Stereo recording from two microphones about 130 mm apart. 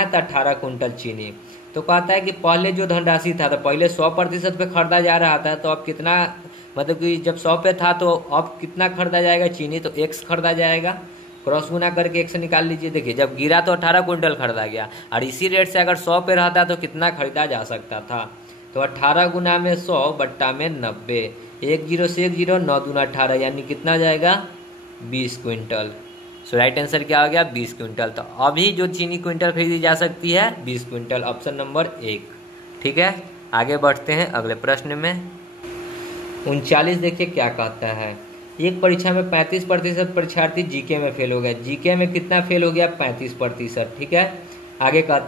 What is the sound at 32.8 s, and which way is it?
Speech, 25° left (ahead or behind).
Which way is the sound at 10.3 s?
60° left (ahead or behind).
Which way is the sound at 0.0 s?
65° left (ahead or behind).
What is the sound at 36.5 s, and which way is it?
Speech, 90° left.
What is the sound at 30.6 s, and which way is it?
A man's voice, 60° left (ahead or behind).